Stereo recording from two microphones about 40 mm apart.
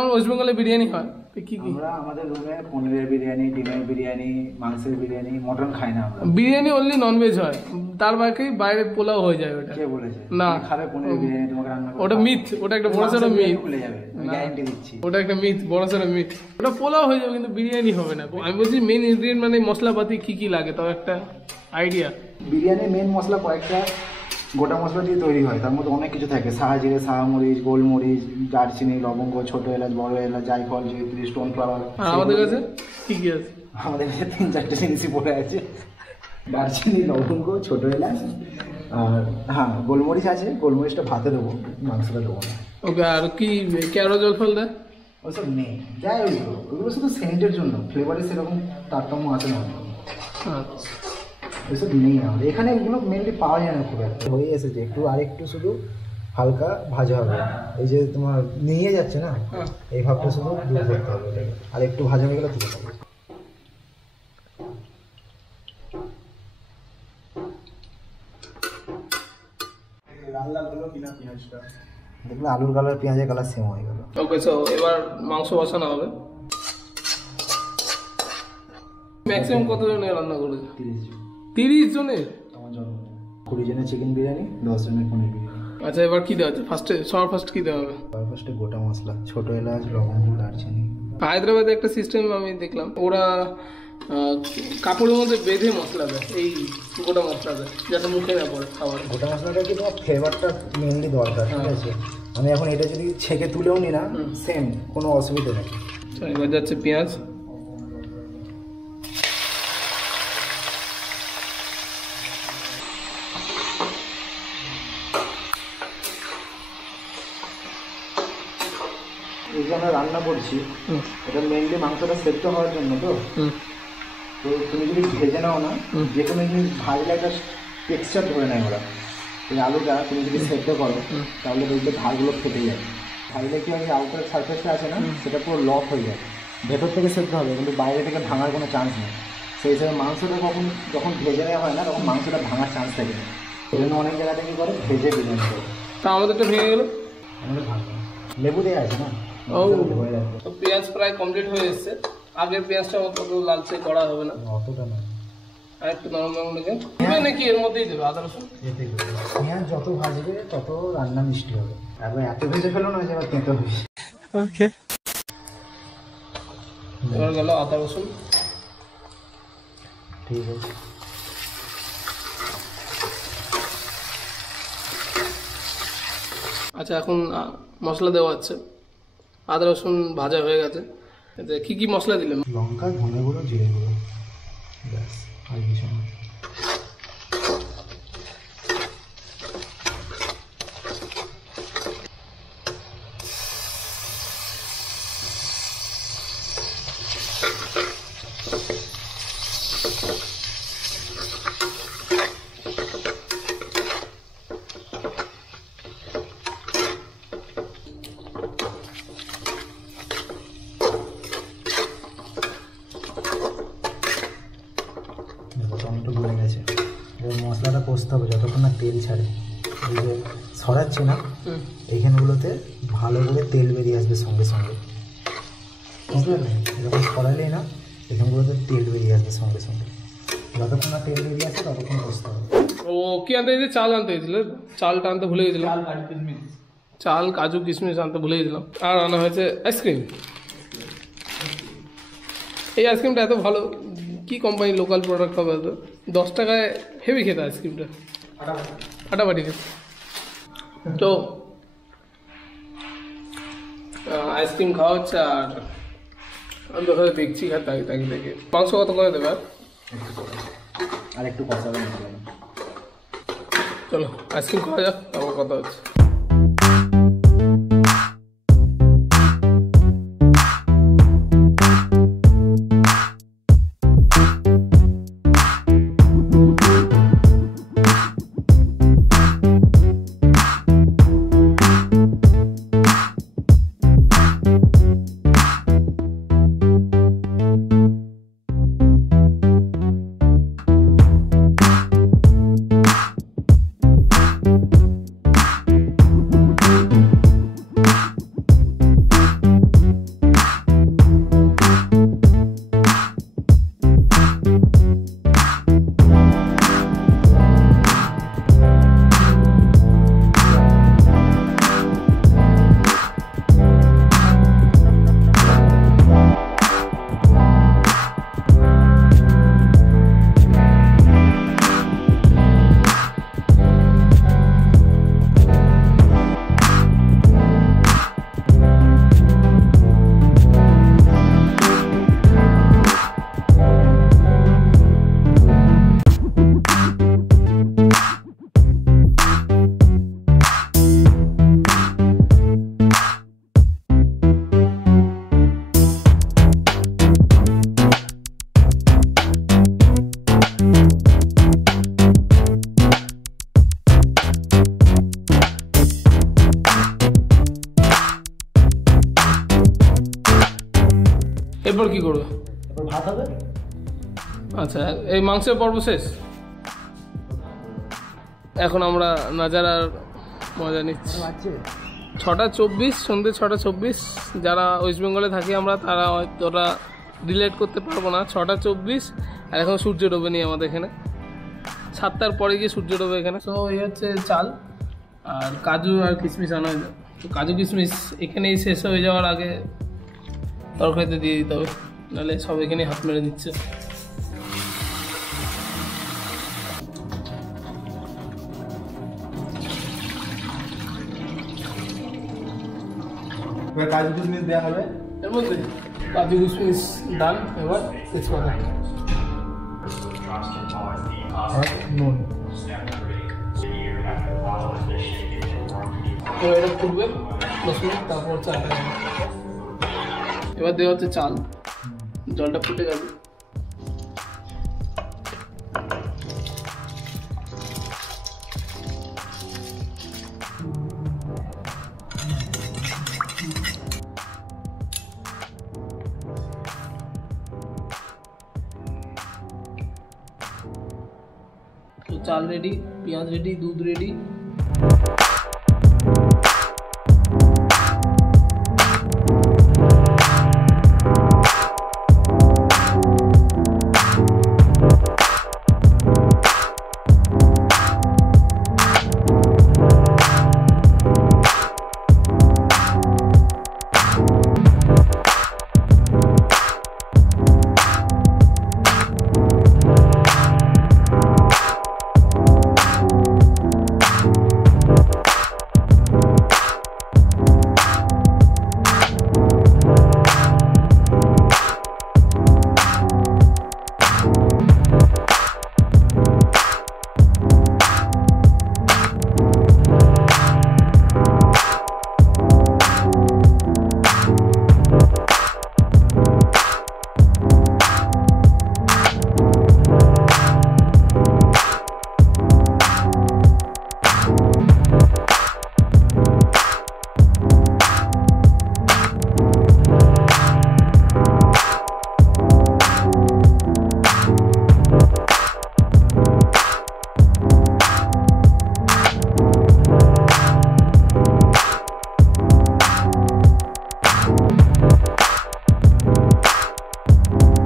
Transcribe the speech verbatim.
West বেঙ্গলে বিরিয়ানি হয় কি কি? আমরা আমাদের রুমে পনিরের বিরিয়ানি, ডিমের বিরিয়ানি, মাংসের বিরিয়ানি, মটন খাই না আমরা। বিরিয়ানি অনলি ননভেজ হয়, তার বাকি বাইরে পোলাও হয়ে যায়। ওটা কে বলেছে? না খাবে পনিরের বিরিয়ানি তোমাকে রান্না করতে? ওটা মিথ, ওটা একটা বড় সরো মিথ। ভুলে যাবে, আমি গ্যারান্টি দিচ্ছি। ওটা একটা মিথ, বড় সরো মিথ। ওটা পোলাও হয়ে যাবে কিন্তু বিরিয়ানি হবে না। আমি বলছি মেইন ইনগ্রেডিয়েন্ট মানে মশলাপাতি কি কি লাগে তাও একটা আইডিয়া। বিরিয়ানি মেইন মশলা কয়েকটা গোটা মশলা দিয়ে তৈরি হয়, তার মধ্যে অনেক কিছু থাকে। সাহা জিরে, সাহা মরিচ, গোলমরিচ, দারচিনি, লবঙ্গ, ছোট এলাচ, বড় এলাচ, জায়ফল, জয়িত্রী, স্টোন ফ্লাওয়ার। আমাদের কাছে কি কি আছে? আমাদের কাছে তিন চারটে জিনিসই পড়ে আছে। দারচিনি, লবঙ্গ, ছোট এলাচ আর হ্যাঁ গোলমরিচ আছে। গোলমরিচটা ভাতে দেবো, মাংসটা দেবো না। ওকে, আর কি কেওড়া জল ফল দেয়? ওসব নেই, যাই ওইগুলো ওইগুলো শুধু সেন্টের জন্য, ফ্লেভারে সেরকম তারতম্য আছে না। আচ্ছা, এসব নেই আমাদের এখানে, এগুলো মেনলি পাওয়া যায় না খুব একটা। হয়ে এসেছে একটু, আর একটু শুধু হালকা ভাজা হবে। এই যে তোমার নিয়ে যাচ্ছে না, এই ভাবটা শুধু দূর করতে হবে। আর একটু ভাজা হয়ে গেলে তুলে হবে। লাল লাল হলো কিনা পেঁয়াজটা, দেখলে আলুর কালার পেঁয়াজের কালার সেম হয়ে গেল। ওকে, সো এবার মাংস বসানো হবে। ম্যাক্সিমাম কতজনের রান্না করেছে? তিরিশ জন। তিরিশ জনের? আমার জন্মদিন কুড়ি জনের চিকেন বিরিয়ানি, দশ জনের পনির বিরিয়ানি। আচ্ছা, এবার কি দেওয়া হচ্ছে ফার্স্টে? সবার ফার্স্ট কি দেওয়া হবে? সবার ফার্স্টে গোটা মশলা, ছোট এলাচ, লবঙ্গ, দারচিনি। হায়দ্রাবাদে একটা সিস্টেম আমি দেখলাম, ওরা কাপড়ের মধ্যে বেঁধে মশলা দেয়, এই গোটা মশলা দেয় যাতে মুখে না পড়ে খাবার। গোটা মশলাটা কি তোমার ফ্লেভারটা মেনলি দরকার, ঠিক আছে? আমি এখন এটা যদি ছেঁকে তুলেও নি না, সেম কোনো অসুবিধা নেই। এবার যাচ্ছে পেঁয়াজ। এই যে আমরা রান্না করছি, এটা মেনলি মাংসটা সেদ্ধ হওয়ার জন্য। তো তো তুমি যদি ভেজে নাও না, যে কোনো জিনিস ভাজলে একটা টেক্সচার ধরে নেয় ওরা। এই আলুটা তুমি যদি সেদ্ধ করো তাহলে দেখবে ধারগুলো ফেটে যায়। ভাজলে কি হয়, আউটার সারফেসটা আছে না, সেটা পুরো লক হয়ে যায়। ভেতর থেকে সেদ্ধ হবে কিন্তু বাইরে থেকে ভাঙার কোনো চান্স নেই। সেই হিসাবে মাংসটা কখন যখন ভেজে নেওয়া হয় না, তখন মাংসটা ভাঙার চান্স থাকে না। এই জন্য অনেক জায়গাতে কী করে, ভেজে বিরিয়ানি করে। তা আমাদেরটা ভেঙে গেলো, আমাদের ভাঙবে। লেবু দেওয়া আছে না। ও, তো পেঁয়াজ প্রায় কমপ্লিট হয়ে এসছে। আগের পেঁয়াজটা অত লালচে করা হবে না, অতটা না, আর একটু নরম নরম লেগে দেবে নাকি এর মধ্যেই দেবে আদা রসুন? পেঁয়াজ যত ভাজবে তত রান্না মিষ্টি হবে। তারপর এত ভেজে ফেলো না যে আবার তেঁতো হবে। ওকে, এবার গেল আদা রসুন। ঠিক আছে, আচ্ছা এখন মশলা দেওয়া হচ্ছে। আদা রসুন ভাজা হয়ে গেছে। কি কি মশলা দিলাম? লঙ্কা, ধনে গুঁড়ো, জিরে গুঁড়ো, ব্যাস, আর কিছু না। টমেটো গলে গেছে, এবার মশলাটা কষতে হবে যতক্ষণ না তেল ছাড়ে। এই যে ছড়াচ্ছে না, এইখানগুলোতে ভালো করে তেল বেরিয়ে আসবে সঙ্গে সঙ্গে, বুঝলেন? এরকম ছড়ালেই না, এখানগুলোতে তেল বেরিয়ে আসবে সঙ্গে সঙ্গে। যতক্ষণ না তেল বেরিয়ে আসে ততক্ষণ কষতে হবে। ও কি আনতে গেছে? চাল আনতে গেছিল, চালটা আনতে ভুলে গেছিলাম। চাল, কাজু কিশমিশ, চাল, কাজু কিশমিশ আনতে ভুলে গেছিলাম। আর আনা হয়েছে আইসক্রিম। এই আইসক্রিমটা এত ভালো, কি কোম্পানি লোকাল প্রোডাক্ট হবে? তো দশ টাকায় হেভি খেতে আইসক্রিমটা, ফাটাফাটি খেতে। তো আইসক্রিম খাওয়া হচ্ছে, আর আমি তো দেখছি খাতে তাকে তাকে দেখে। মাংস কত করে দেবে? আর একটু কষাবে, চলো। আইসক্রিম খাওয়া যাক, তারপর কথা হচ্ছে। এরপর কি করবে? ভাত হবে। আচ্ছা, এই মাংসের পর্ব শেষ। এখন আমরা নাজারার মজা নিচ্ছি। ছটা চব্বিশ, সন্ধ্যে ছটা চব্বিশ। যারা ওয়েস্ট বেঙ্গলে থাকি আমরা, তারা হয়তো ওরা রিলেট করতে পারবো না। ছটা চব্বিশ আর এখন সূর্য ডোবে নি আমাদের এখানে। সাতটার পরে গিয়ে সূর্য ডোবে এখানে। তো এই হচ্ছে চাল আর কাজু আর কিশমিশ আনা হয়ে যায়। তো কাজু কিশমিশ এখানেই শেষ হয়ে যাওয়ার আগে তরকারিতে দিয়ে দিতে হবে, নাহলে সব এখানে হাত মেরে দিচ্ছে। কাজু কিশমিশ দেওয়া হবে এর মধ্যে। কাজু কিশমিশ ডান। এবার তেজপাতা, নুন। এবার এটা ফুটবে দশ মিনিট, তারপর চালটা। এবার দেওয়া হচ্ছে চাল, জলটা ফুটে যাবে। তো চাল রেডি, পেঁয়াজ রেডি, দুধ রেডি।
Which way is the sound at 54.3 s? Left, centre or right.
Centre.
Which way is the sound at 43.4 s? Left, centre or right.
Centre.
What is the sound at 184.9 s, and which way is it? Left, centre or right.
A man's voice, centre.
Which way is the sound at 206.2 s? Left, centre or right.
Centre.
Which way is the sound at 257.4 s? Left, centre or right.
Centre.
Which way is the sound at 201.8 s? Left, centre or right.
Centre.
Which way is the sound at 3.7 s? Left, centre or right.
Left.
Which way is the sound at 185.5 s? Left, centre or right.
Centre.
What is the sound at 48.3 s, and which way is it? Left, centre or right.
A man's voice, centre.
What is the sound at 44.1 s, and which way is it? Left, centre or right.
Speech, centre.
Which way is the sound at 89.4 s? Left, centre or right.
Left.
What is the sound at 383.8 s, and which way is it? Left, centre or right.
Speech, right.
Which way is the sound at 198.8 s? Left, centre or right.
Centre.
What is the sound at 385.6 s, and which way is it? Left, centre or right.
Speech, right.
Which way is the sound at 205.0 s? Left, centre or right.
Centre.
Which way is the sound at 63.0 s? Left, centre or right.
Centre.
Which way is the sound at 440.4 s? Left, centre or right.
Centre.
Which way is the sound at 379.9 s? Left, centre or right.
Centre.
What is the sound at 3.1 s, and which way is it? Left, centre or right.
Speech, left.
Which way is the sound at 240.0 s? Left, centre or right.
Right.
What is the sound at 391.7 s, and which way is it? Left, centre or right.
Speech, centre.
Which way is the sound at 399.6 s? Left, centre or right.
Centre.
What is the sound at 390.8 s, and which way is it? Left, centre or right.
Music, centre.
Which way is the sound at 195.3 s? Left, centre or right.
Centre.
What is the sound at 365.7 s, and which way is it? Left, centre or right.
A man's voice, centre.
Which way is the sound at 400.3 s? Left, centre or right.
Left.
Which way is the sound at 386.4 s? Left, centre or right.
Centre.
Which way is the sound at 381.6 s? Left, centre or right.
Centre.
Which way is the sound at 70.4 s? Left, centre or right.
Centre.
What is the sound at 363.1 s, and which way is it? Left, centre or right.
Speech, centre.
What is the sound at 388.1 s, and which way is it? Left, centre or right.
Music, centre.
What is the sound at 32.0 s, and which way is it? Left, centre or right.
A woman's voice, right.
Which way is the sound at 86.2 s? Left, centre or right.
Centre.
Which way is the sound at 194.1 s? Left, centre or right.
Centre.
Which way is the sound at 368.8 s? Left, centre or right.
Centre.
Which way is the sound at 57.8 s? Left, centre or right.
Left.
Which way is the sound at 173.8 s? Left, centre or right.
Centre.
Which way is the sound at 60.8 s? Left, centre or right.
Right.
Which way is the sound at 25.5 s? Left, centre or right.
Left.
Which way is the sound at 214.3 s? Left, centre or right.
Centre.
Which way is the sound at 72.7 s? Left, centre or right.
Left.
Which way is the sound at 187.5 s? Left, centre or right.
Centre.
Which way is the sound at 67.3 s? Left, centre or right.
Centre.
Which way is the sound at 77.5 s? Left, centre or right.
Centre.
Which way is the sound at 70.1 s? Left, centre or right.
Centre.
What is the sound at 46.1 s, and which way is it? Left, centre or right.
A woman's voice, right.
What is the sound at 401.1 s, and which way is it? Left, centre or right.
Drip, centre.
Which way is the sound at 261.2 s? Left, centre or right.
Right.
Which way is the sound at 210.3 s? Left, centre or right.
Centre.